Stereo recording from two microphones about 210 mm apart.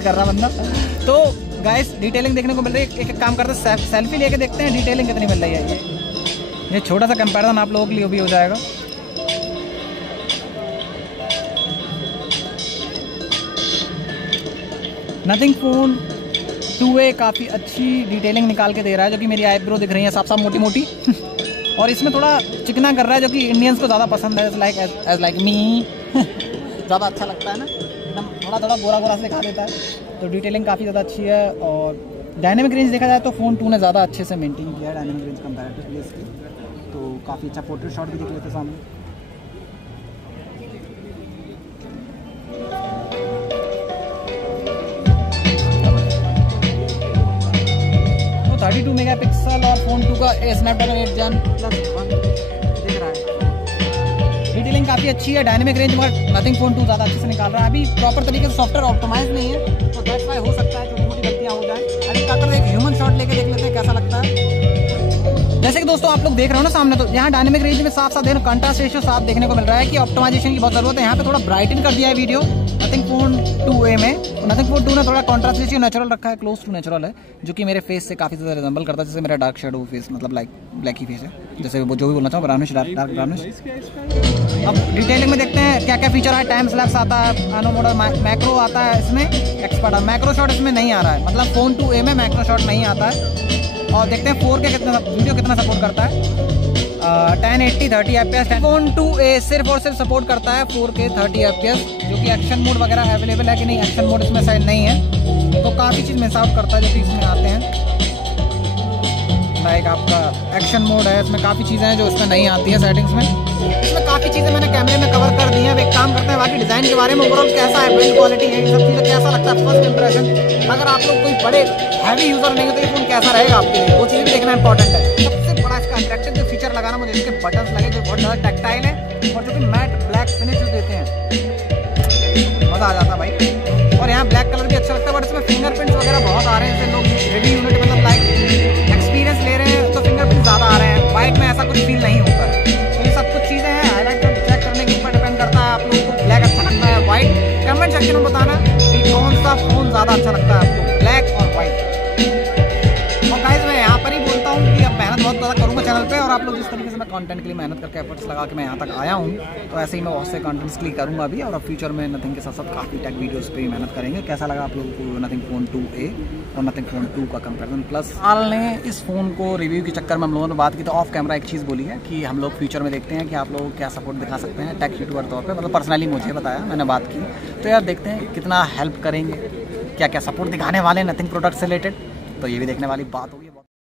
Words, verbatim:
कर रहा बंदा। तो गाइस डिटेलिंग देखने को मिल रही है। एक एक काम करते हैं, सेल्फी लेके देखते हैं डिटेलिंग कितनी मिल रही है। ये ये छोटा सा कंपैरिजन आप लोगों के लिए भी हो जाएगा। नथिंग फोन टू ए काफ़ी अच्छी डिटेलिंग निकाल के दे रहा है, जो कि मेरी आईब्रो दिख रही है साफ साफ मोटी मोटी और इसमें थोड़ा चिकना कर रहा है, जो कि इंडियंस को ज़्यादा पसंद है, लाइक एज लाइक मी ज़्यादा अच्छा लगता है ना, एकदम थोड़ा थोड़ा गोरा गोरा से दिखा देता है। तो डिटेलिंग काफ़ी ज़्यादा अच्छी है। और डायनेमिक रेंज देखा जाए तो फ़ोन टू ने ज़्यादा अच्छे से मेंटेन किया है डायनेमिक रेंज कंपैरेटिवली इसकी। तो काफ़ी अच्छा पोर्ट्रेट शॉट भी दिख लेते सामने। थर्टी टू मेगा पिक्सल और फोन टू का स्नैपड्रैगन एट जेन प्लस वन दिख रहा है। डिटेलिंग काफ़ी अच्छी है, डायनेमिक रेंज मगर नथिंग फोन टू ज़्यादा अच्छे से निकाल रहा है। अभी प्रॉपर तरीके से सॉफ्टवेयर ऑप्टिमाइज नहीं है, तो दैट्स व्हाई हो सकता है छोटी मोटी गलतियाँ हो जाए। अभी क्या करते हैं, एक ह्यूमन शॉट लेके देख लेते हैं कैसा लगता है। जैसे कि दोस्तों आप लोग देख रहे हो ना सामने, तो यहाँ डायनेमिक रेंज में साफ साफ देख रहे हो, कंट्रास्ट रेशियो साफ देखने को मिल रहा है कि ऑप्टिमाइजेशन की बहुत जरूरत है। यहाँ पे थोड़ा ब्राइटन कर दिया है वीडियो नथिंग फोन टू ए में। नथिंग फोन टू ने थोड़ा कॉन्ट्रास्ट रेशियो नेचुरल रखा है, क्लोज टू नेचुरल है, जो कि मेरे फेस से काफ़ी ज़्यादा रिजेंबल करता है। जैसे मेरा डार्क शेडो फेस, मतलब लाइक ब्लैक ही फेस है, जैसे वो जो भी बोलना चाहूँ, ब्राउनिश डार्क डार्क ब्राउनिश। अब डिटेलिंग में देखते हैं क्या क्या फीचर है। टाइम स्लैप्स आता है, आनो मोडल मैक्रो आता है इसमें, एक्सपर्ट मैक्रो शॉट इसमें नहीं आ रहा है, मतलब फोन टू ए में मैक्रो शॉट नहीं आता है। और देखते हैं फोर के कितना वीडियो कितना सपोर्ट करता है। Ten eighty thirty F P S phone to ए सिर्फ और सिर्फ सपोर्ट करता है फोर के थर्टी एफ पी एस, जो कि एक्शन मोड वगैरह अवेलेबल है कि नहीं, एक्शन मोड इसमें शायद नहीं है। तो काफ़ी चीज़ मिस आउट करता है जो कि इसमें आते हैं, लाइक आपका एक्शन मोड है, इसमें काफ़ी चीज़ें हैं जो इसमें नहीं आती हैं सेटिंग्स में। इसमें काफ़ी चीज़ें मैंने कैमरे में कवर कर दी हैं। अब एक काम करते हैं, बाकी डिज़ाइन के बारे में ओवरऑल कैसा है, बिल्ड क्वालिटी है, ये सब चीज़ें कैसा लगता है, फर्स्ट इंप्रेशन। अगर आप लोग कोई बड़े हैवी यूज़र नहीं हो तो ये फोन कैसा रहेगा आपके लिए, वो चीज़ भी देखना इंपॉर्टेंट है। सबसे बड़ा इसका अट्रैक्टिव जो फीचर लगाना मुझे इसके बटन्स लगे, जो बहुत ज़्यादा टैक्टाइल है और जो कि मैट ब्लैक फिनिश जो देते हैं, मज़ा आ जाता है भाई। और यहाँ ब्लैक कलर भी अच्छा लगता है, बट इसमें फिंगरप्रिंट्स वगैरह बहुत आ रहे हैं, इससे लोग हेवी यूनिट मतलब लाइक एक्सपीरियंस ले रहे हैं तो फिंगरप्रिंट ज़्यादा आ रहे हैं, वाइट में ऐसा कुछ फील नहीं होता है। तो ये सब कुछ चीज़ें हैं, हाईलाइट चेक करने के ऊपर डिपेंड करता है आप लोगों को ब्लैक अच्छा लगता है वाइट। कमेंट सेक्शन में बताना कि कौन सा फ़ोन ज़्यादा अच्छा लगता है आपको, ब्लैक और वाइट। और गाइस मैं यहाँ पर ही बोलता हूँ कि अब मेहनत बहुत ज़्यादा करूँगा चैनल पे, और आप लोग जिस तरीके से मैं कंटेंट के लिए मेहनत करके एफर्ट्स लगा के मैं यहाँ तक आया हूँ, तो ऐसे ही मैं बहुत से कंटेंट्स के लिए करूँगा अभी। और अब फ्यूचर में नथिंग के साथ साथ काफ़ी टेक वीडियोस पे मेहनत करेंगे। कैसा लगा आप लोगों को नथिंग फोन टू ए और नथिंग फोन टू का कंपैरिजन? प्लस हाल ने इस फ़ोन को रिव्यू के चक्कर में हम लोगों ने बात की, तो ऑफ कैमरा एक चीज़ बोली है कि हम लोग फ्यूचर में देखते हैं कि आप लोग क्या सपोर्ट दिखा सकते हैं टेक यूट्यूबर तौर पर, मतलब पर्सनली मुझे बताया, मैंने बात की। तो यार देखते हैं कितना हेल्प करेंगे, क्या क्या सपोर्ट दिखाने वाले नथिंग प्रोडक्ट से रिलेटेड, तो ये भी देखने वाली बात होगी।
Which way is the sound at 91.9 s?
45° left (ahead or behind).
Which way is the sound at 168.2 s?
Centre (ahead or behind).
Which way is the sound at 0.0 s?
45° left (ahead or behind).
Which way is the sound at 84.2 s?
20° left (ahead or behind).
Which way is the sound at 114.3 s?
5° left (ahead or behind).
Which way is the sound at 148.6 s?
50° right (ahead or behind).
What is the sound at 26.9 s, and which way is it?
Speech, 15° left (ahead or behind).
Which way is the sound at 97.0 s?
55° left (ahead or behind).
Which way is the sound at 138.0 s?
45° right (ahead or behind).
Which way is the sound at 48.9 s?
40° left (ahead or behind).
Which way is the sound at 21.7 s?
30° left (ahead or behind).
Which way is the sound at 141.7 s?
50° right (ahead or behind).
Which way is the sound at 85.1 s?
50° left (ahead or behind).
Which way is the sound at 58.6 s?
25° left (ahead or behind).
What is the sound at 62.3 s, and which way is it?
Music, 10° left (ahead or behind).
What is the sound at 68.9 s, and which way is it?
Speech, 45° left (ahead or behind).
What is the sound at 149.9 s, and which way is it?
Music, 15° left (ahead or behind).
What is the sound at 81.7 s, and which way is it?
Speech, 50° left (ahead or behind).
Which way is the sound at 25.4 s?
25° left (ahead or behind).